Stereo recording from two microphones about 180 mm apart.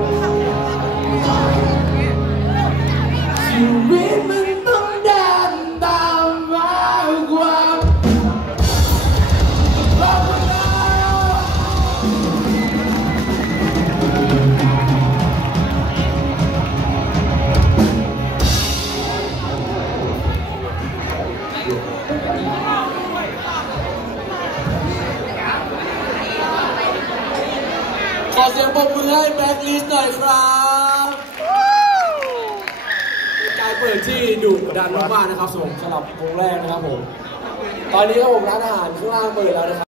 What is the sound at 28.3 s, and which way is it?
Speech, 30° right (ahead or behind).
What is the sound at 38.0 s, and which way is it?
A man's voice, 50° right (ahead or behind).